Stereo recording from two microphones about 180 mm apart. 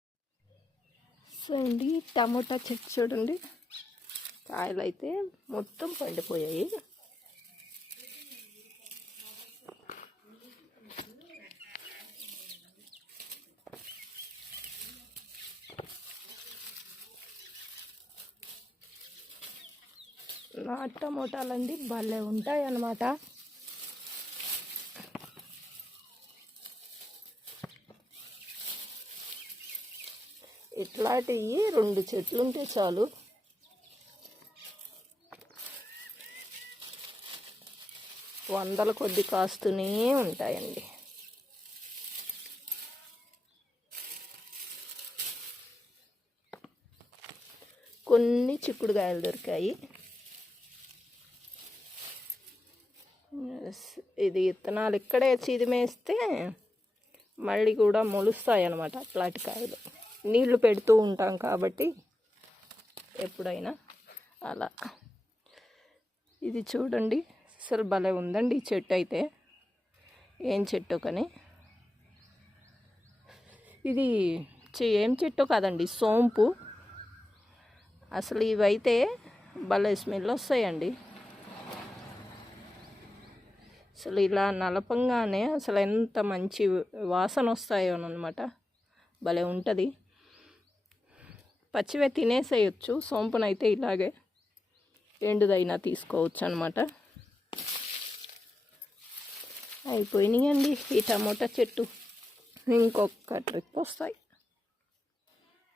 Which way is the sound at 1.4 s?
25° left (ahead or behind).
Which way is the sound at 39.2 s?
Centre (ahead or behind).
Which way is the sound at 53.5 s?
Centre (ahead or behind).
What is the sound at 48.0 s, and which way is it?
Speech, centre (ahead or behind).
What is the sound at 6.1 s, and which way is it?
Speech, 10° left (ahead or behind).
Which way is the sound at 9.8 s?
45° left (ahead or behind).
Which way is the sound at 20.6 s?
5° left (ahead or behind).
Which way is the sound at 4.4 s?
10° left (ahead or behind).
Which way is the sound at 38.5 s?
15° right (ahead or behind).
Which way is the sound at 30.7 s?
15° right (ahead or behind).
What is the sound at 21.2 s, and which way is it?
Speech, centre (ahead or behind).